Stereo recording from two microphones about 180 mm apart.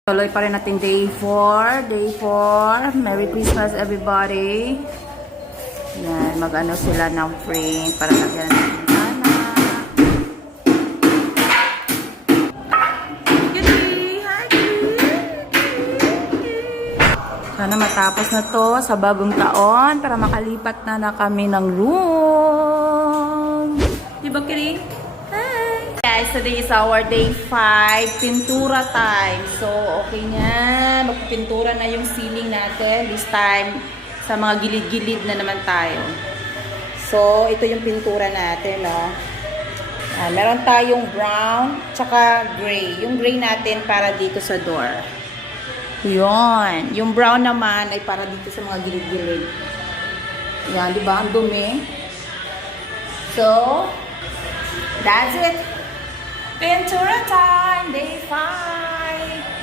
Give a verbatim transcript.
Tuloy pa rin natin day four. Day four. Merry Christmas everybody. Yan, mag-ano sila ng frame para lagyan natin sana. Sana matapos na to sa bagong taon para makalipat na na kami ng room. Diba, Kiri? Guys, today is our day five, pintura time. So, okay na. Magpintura na yung ceiling natin. This time, sa mga gilid-gilid na naman tayo. So, ito yung pintura natin, no? Ah, meron tayong brown, tsaka gray. Yung gray natin para dito sa door. Yun. Yung brown naman ay para dito sa mga gilid-gilid. Yan, di ba? Ang dumi. So, that's it. Pintura time, day five.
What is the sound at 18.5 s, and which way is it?
Speech, 5° right (ahead or behind).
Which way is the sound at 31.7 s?
35° right (ahead or behind).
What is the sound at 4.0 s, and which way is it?
Speech, 5° left (ahead or behind).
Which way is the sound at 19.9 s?
10° right (ahead or behind).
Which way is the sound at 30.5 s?
10° right (ahead or behind).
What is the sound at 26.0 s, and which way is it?
A woman's voice, 10° left (ahead or behind).